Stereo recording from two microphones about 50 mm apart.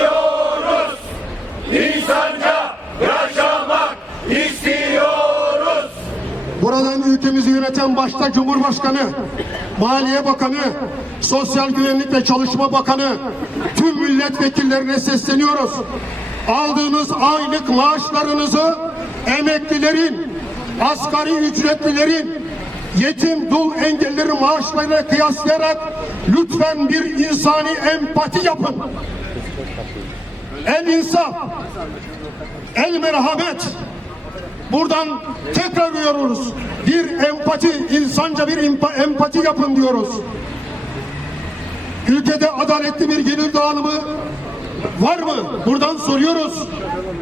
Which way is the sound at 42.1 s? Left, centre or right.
Right.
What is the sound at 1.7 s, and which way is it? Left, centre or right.
Chant, right.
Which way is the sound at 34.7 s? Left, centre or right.
Right.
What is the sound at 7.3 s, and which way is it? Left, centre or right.
A man's voice, right.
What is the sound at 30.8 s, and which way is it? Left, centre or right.
A man's voice, right.